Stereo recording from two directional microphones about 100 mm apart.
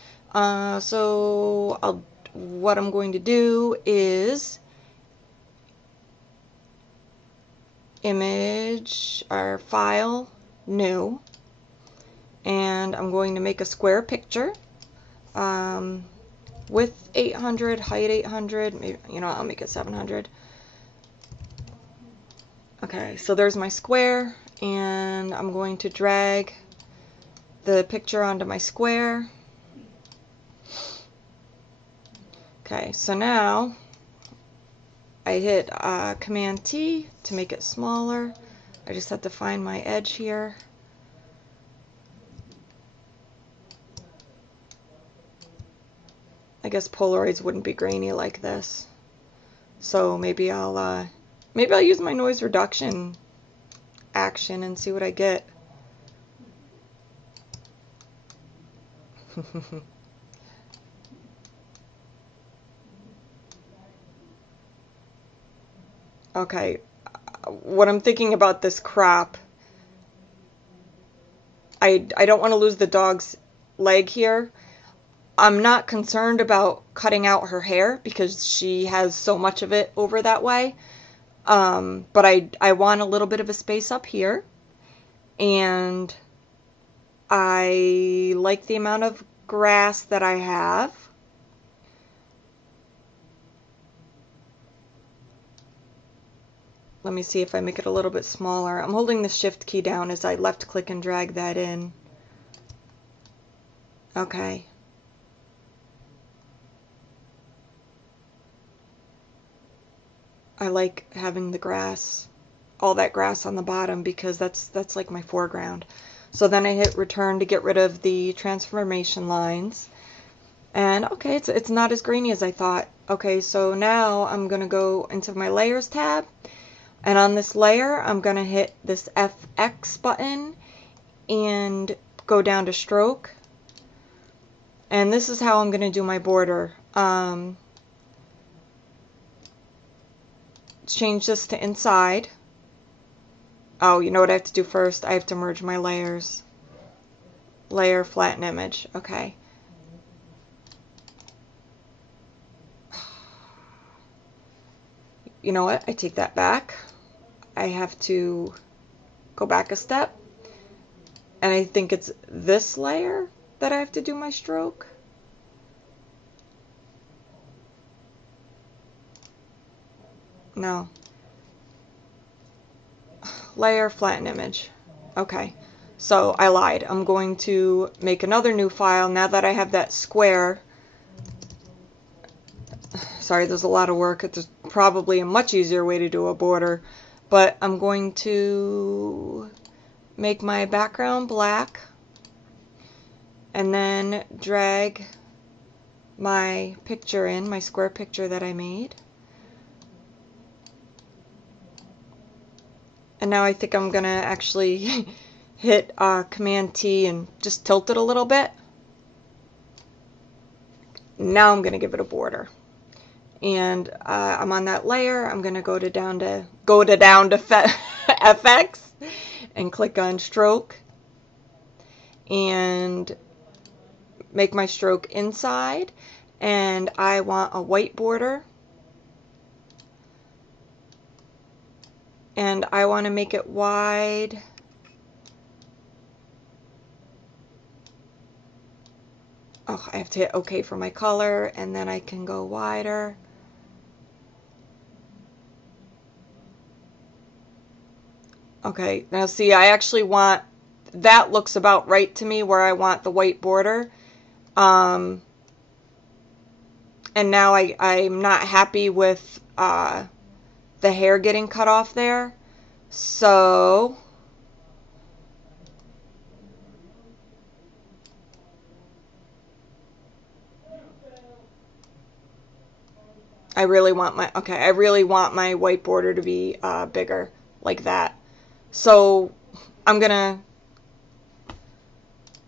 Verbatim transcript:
Uh, so I'll, what I'm going to do is image our file, new, and I'm going to make a square picture. Um, width eight hundred, height eight hundred, maybe, you know, I'll make it seven hundred. Okay, so there's my square, and I'm going to drag the picture onto my square. Okay, so now I hit uh, Command T to make it smaller. I just have to find my edge here. I guess Polaroids wouldn't be grainy like this, so maybe I'll uh, maybe I'll use my noise reduction action and see what I get. Okay, what I'm thinking about this crop, I, I don't want to lose the dog's leg here. I'm not concerned about cutting out her hair because she has so much of it over that way. Um, but I, I want a little bit of a space up here. And I like the amount of grass that I have. Let me see if I make it a little bit smaller. I'm holding the shift key down as I left click and drag that in. Okay. I like having the grass, all that grass on the bottom, because that's that's like my foreground. So then I hit return to get rid of the transformation lines. And okay, it's, it's not as grainy as I thought. Okay, so now I'm going to go into my layers tab. And on this layer, I'm going to hit this F X button and go down to stroke. And this is how I'm going to do my border. Um, change this to inside. Oh, you know what I have to do first? I have to merge my layers. Layer, flatten image. Okay. You know what? I take that back. I have to go back a step. And I think it's this layer that I have to do my stroke. No. Layer, flatten image. Okay. So I lied. I'm going to make another new file now that I have that square. Sorry, there's a lot of work. It's probably a much easier way to do a border. But I'm going to make my background black and then drag my picture in, my square picture that I made. And now I think I'm going to actually hit uh, Command T and just tilt it a little bit. Now I'm going to give it a border. And uh, I'm on that layer. I'm going to go to down to go to down to F X and click on stroke and make my stroke inside. And I want a white border. And I want to make it wide. Oh, I have to hit OK for my color, and then I can go wider. Okay, now see, I actually want, that looks about right to me where I want the white border. Um, and now I, I'm not happy with uh, the hair getting cut off there. So I really want my, okay, I really want my white border to be uh, bigger like that. So I'm gonna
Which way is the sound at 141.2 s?
10° left (ahead or behind).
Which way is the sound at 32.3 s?
15° left (ahead or behind).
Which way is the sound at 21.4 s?
45° left (ahead or behind).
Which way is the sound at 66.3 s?
10° left (ahead or behind).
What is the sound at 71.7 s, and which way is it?
A woman's voice, 10° left (ahead or behind).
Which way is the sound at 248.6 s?
10° left (ahead or behind).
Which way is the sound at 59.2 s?
15° left (ahead or behind).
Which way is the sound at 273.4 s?
10° left (ahead or behind).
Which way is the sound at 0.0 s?
10° left (ahead or behind).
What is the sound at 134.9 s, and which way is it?
Speech, 10° left (ahead or behind).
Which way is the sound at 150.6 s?
45° left (ahead or behind).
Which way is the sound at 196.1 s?
15° left (ahead or behind).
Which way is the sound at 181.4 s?
45° left (ahead or behind).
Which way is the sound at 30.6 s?
10° left (ahead or behind).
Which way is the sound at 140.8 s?
10° left (ahead or behind).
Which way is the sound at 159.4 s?
15° left (ahead or behind).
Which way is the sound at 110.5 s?
15° left (ahead or behind).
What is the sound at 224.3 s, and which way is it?
Speech, 10° left (ahead or behind).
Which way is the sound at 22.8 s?
10° left (ahead or behind).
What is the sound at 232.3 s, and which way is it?
Speech, 10° left (ahead or behind).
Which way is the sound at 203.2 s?
10° left (ahead or behind).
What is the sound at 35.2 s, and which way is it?
Speech, 10° left (ahead or behind).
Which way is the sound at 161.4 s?
15° left (ahead or behind).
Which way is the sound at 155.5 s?
15° left (ahead or behind).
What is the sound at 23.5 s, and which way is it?
Speech, 10° left (ahead or behind).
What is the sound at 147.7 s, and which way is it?
Speech, 15° left (ahead or behind).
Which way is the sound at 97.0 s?
15° left (ahead or behind).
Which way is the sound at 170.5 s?
15° left (ahead or behind).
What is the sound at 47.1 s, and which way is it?
Speech, 15° left (ahead or behind).